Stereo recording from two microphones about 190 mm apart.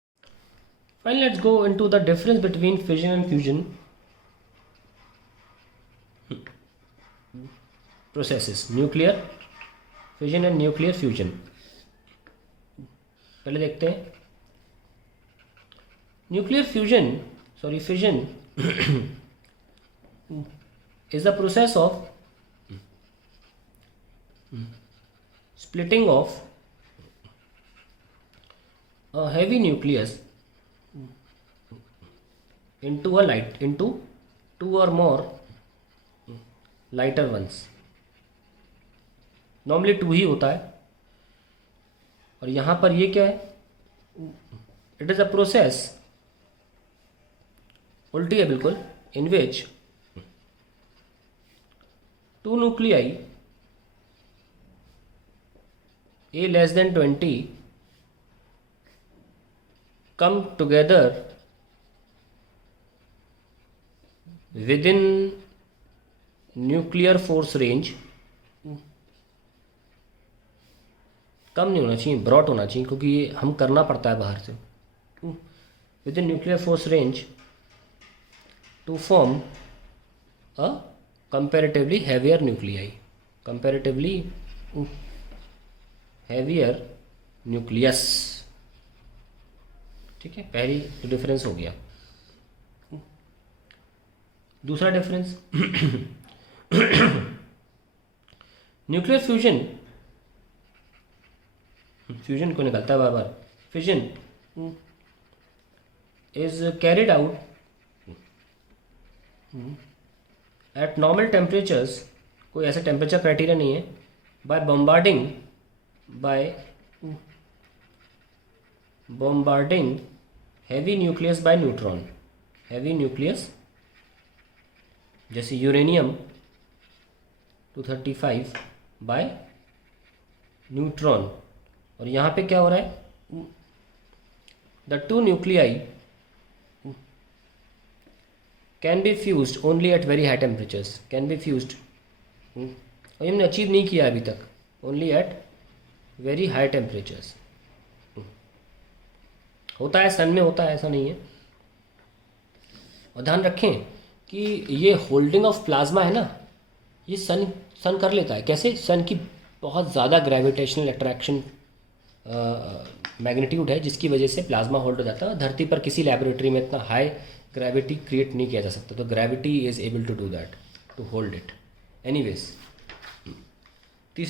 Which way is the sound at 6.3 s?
70° right (ahead or behind).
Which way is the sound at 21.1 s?
65° right (ahead or behind).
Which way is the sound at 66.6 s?
60° right (ahead or behind).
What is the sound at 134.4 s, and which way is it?
Speech, 55° right (ahead or behind).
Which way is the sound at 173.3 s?
55° right (ahead or behind).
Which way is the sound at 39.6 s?
70° right (ahead or behind).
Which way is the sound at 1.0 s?
75° right (ahead or behind).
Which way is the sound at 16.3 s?
70° right (ahead or behind).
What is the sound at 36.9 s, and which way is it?
Speech, 65° right (ahead or behind).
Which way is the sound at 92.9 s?
65° right (ahead or behind).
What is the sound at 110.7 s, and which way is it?
Speech, 60° right (ahead or behind).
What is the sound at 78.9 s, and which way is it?
Speech, 55° right (ahead or behind).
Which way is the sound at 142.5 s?
65° right (ahead or behind).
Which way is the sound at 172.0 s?
50° right (ahead or behind).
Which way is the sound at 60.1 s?
60° right (ahead or behind).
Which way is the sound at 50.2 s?
65° right (ahead or behind).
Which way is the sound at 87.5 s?
60° right (ahead or behind).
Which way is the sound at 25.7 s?
65° right (ahead or behind).